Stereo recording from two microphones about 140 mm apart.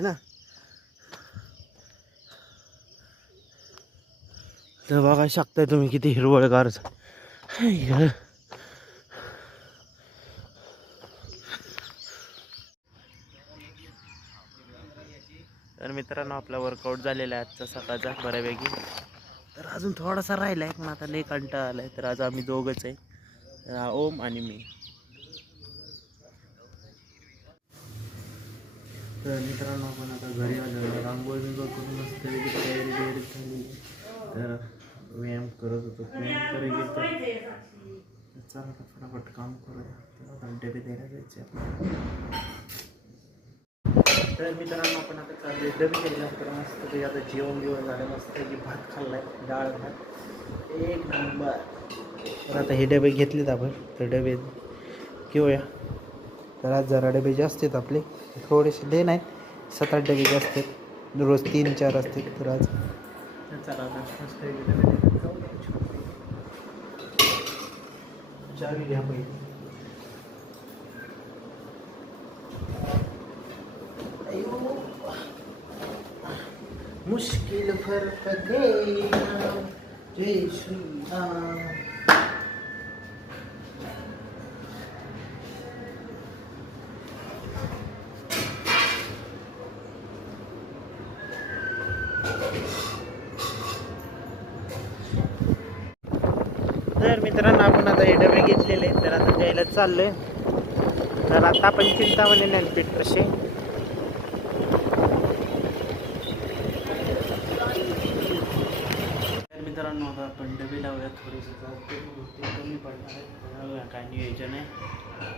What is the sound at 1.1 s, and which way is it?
Wheeze, centre (ahead or behind).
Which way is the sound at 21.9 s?
30° right (ahead or behind).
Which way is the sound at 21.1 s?
10° right (ahead or behind).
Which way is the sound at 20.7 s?
5° left (ahead or behind).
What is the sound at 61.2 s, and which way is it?
Speech, 5° right (ahead or behind).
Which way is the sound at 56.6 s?
15° right (ahead or behind).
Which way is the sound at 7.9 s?
5° left (ahead or behind).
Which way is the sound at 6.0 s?
5° left (ahead or behind).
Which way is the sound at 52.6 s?
Centre (ahead or behind).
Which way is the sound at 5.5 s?
10° right (ahead or behind).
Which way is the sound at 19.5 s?
20° right (ahead or behind).